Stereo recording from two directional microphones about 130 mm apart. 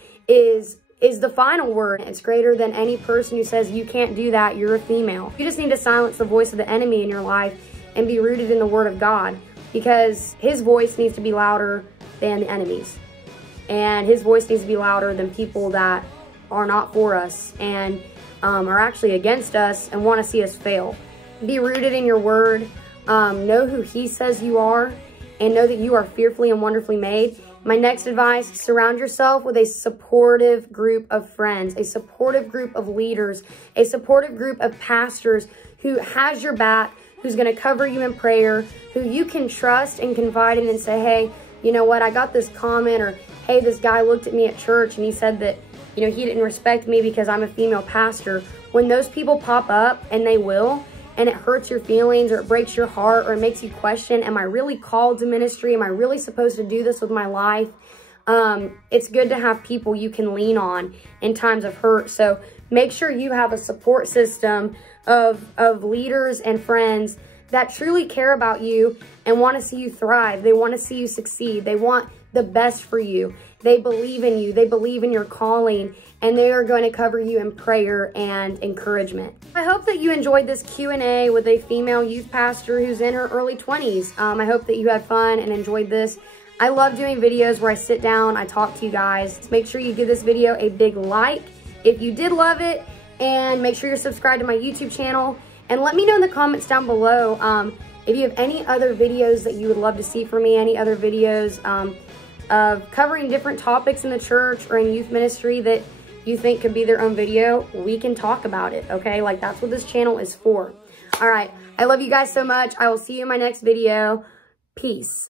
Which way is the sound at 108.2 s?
25° left (ahead or behind).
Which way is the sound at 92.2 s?
15° left (ahead or behind).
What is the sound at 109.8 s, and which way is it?
A woman's voice, 10° left (ahead or behind).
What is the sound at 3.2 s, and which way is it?
A woman's voice, 10° left (ahead or behind).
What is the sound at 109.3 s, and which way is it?
A woman's voice, 25° left (ahead or behind).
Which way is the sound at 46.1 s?
10° left (ahead or behind).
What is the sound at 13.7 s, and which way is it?
A woman's voice, 15° left (ahead or behind).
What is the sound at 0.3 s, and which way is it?
A woman's voice, 15° left (ahead or behind).